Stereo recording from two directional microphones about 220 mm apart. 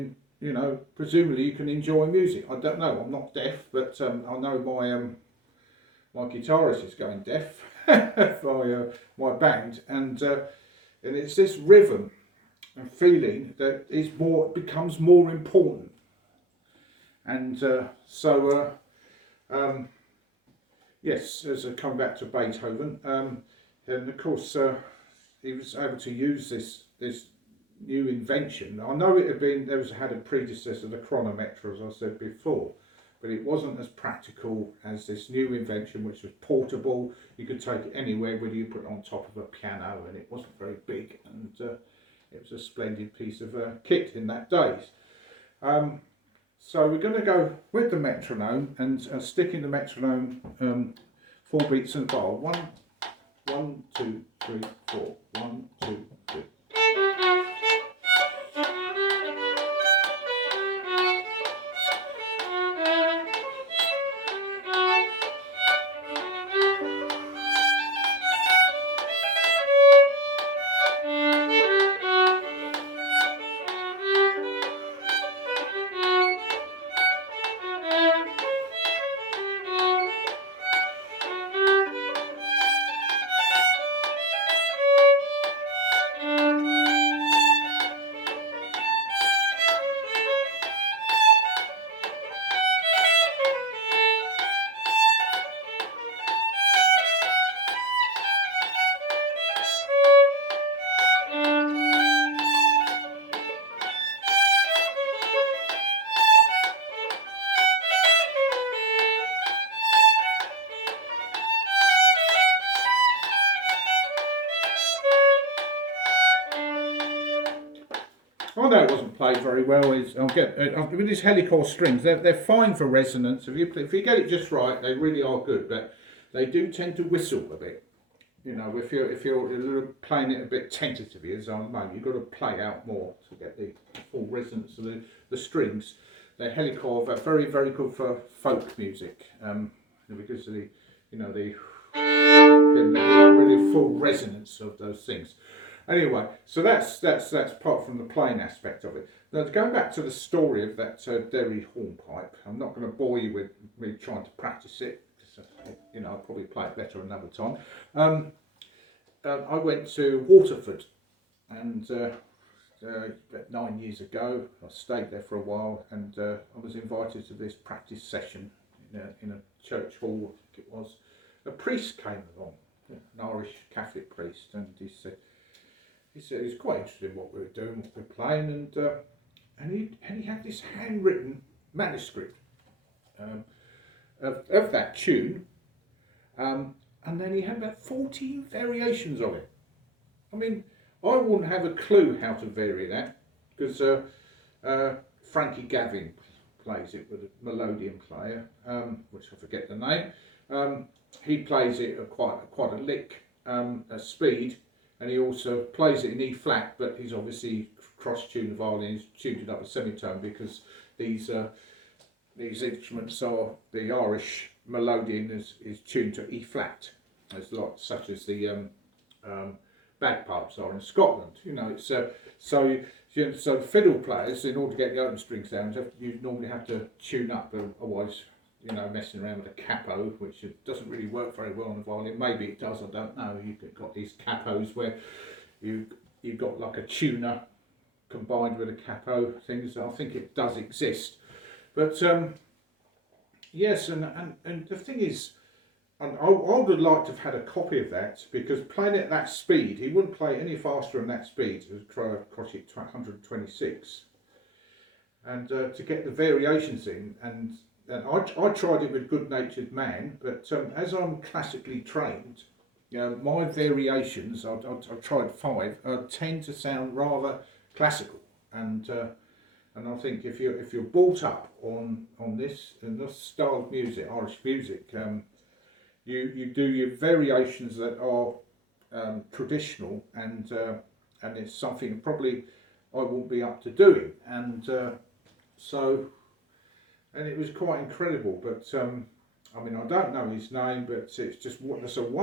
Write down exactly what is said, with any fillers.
you know, presumably you can enjoy music. I don't know, I'm not deaf, but um, I know my um, my guitarist is going deaf by uh, my band, and uh, and it's this rhythm and feeling that is more becomes more important, and uh, so uh, um, yes, as I come back to Beethoven, um, and of course uh, he was able to use this this new invention. I know it had been there was had a predecessor, the chronometer, as I said before, but it wasn't as practical as this new invention, which was portable. You could take it anywhere, whether you put it on top of a piano, and it wasn't very big, and uh, it was a splendid piece of uh, kit in that days. Um, so we're going to go with the metronome and uh, stick in the metronome um, four beats in a bar. One, one, two, three, four. One, two, three. I know it wasn't played very well. Is I'll get uh, with these Helicore strings. They're they're fine for resonance. If you play, if you get it just right, they really are good. But they do tend to whistle a bit. You know, if you're if you're playing it a bit tentatively, as I know, you've got to play out more to get the full resonance of the the strings. They're Helicore, but very very good for folk music. Um, because of the you know the, the really full resonance of those things. Anyway, so that's that's that's apart from the playing aspect of it. Now, going back to the story of that uh, Derry hornpipe, I'm not going to bore you with me trying to practice it. Because, uh, you know, I'll probably play it better another time. Um, uh, I went to Waterford, and uh, uh, about nine years ago, I stayed there for a while, and uh, I was invited to this practice session in a, in a church hall. I think it was. A priest came along, an Irish Catholic priest, and he said. He said he was quite interested in what we were doing, what we were playing, and uh, and he and he had this handwritten manuscript um, of of that tune, um, and then he had about fourteen variations of it. I mean, I wouldn't have a clue how to vary that because uh, uh, Frankie Gavin plays it with a melodeon player, um, which I forget the name. Um, he plays it at quite quite a lick, um, a speed. And he also plays it in E flat, but he's obviously cross-tuned the violin, he's tuned it up a semitone because these uh, these instruments are, the Irish melodeon is, is tuned to E flat, as lot such as the um, um, bagpipes are in Scotland. You know, it's uh, so you, so fiddle players, in order to get the open string sound, you normally have to tune up, otherwise, you know, messing around with a capo, which doesn't really work very well on the violin. Maybe it does, I don't know. You've got these capos where you you've got like a tuner combined with a capo things. I think it does exist, but um, yes, and, and and the thing is, and I, I would like to have had a copy of that, because playing it at that speed, he wouldn't play it any faster than that speed. It was across it one hundred twenty-six, and uh, to get the variations in and. And I, I tried it with Good Natured Man, but um, as I'm classically trained, you know, my variations, I, I, I tried five, uh, tend to sound rather classical, and uh, and I think if you if you're brought up on on this in this style of music, Irish music, um, you you do your variations that are um, traditional, and uh, and it's something probably I won't be up to doing, and uh, so. And it was quite incredible, but um, I mean, I don't know his name, but it's just what that's a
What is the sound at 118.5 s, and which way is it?
Speech, 25° right (ahead or behind).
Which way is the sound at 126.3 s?
30° right (ahead or behind).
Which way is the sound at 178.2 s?
30° right (ahead or behind).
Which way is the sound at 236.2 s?
25° right (ahead or behind).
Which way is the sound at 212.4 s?
20° right (ahead or behind).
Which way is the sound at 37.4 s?
25° right (ahead or behind).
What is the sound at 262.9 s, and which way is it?
Speech, 30° right (ahead or behind).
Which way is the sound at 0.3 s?
20° right (ahead or behind).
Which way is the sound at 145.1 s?
20° right (ahead or behind).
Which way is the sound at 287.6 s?
25° right (ahead or behind).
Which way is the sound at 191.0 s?
25° right (ahead or behind).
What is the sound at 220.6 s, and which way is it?
Speech, 25° right (ahead or behind).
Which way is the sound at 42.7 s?
25° right (ahead or behind).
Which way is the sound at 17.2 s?
20° right (ahead or behind).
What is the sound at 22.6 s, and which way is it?
Speech, 25° right (ahead or behind).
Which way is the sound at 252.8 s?
25° right (ahead or behind).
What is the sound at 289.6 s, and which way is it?
Speech, 25° right (ahead or behind).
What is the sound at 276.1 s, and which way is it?
Speech, 25° right (ahead or behind).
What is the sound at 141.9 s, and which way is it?
Violin, 15° right (ahead or behind).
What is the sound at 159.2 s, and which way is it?
Speech, 20° right (ahead or behind).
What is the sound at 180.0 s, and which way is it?
A woman's voice, 25° right (ahead or behind).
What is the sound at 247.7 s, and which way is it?
Speech, 20° right (ahead or behind).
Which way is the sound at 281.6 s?
20° right (ahead or behind).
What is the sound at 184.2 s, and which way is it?
A woman's voice, 20° right (ahead or behind).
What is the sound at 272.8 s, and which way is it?
Speech, 30° right (ahead or behind).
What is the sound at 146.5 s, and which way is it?
Speech, 20° right (ahead or behind).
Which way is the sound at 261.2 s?
20° right (ahead or behind).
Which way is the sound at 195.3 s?
25° right (ahead or behind).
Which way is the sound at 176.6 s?
20° right (ahead or behind).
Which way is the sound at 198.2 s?
25° right (ahead or behind).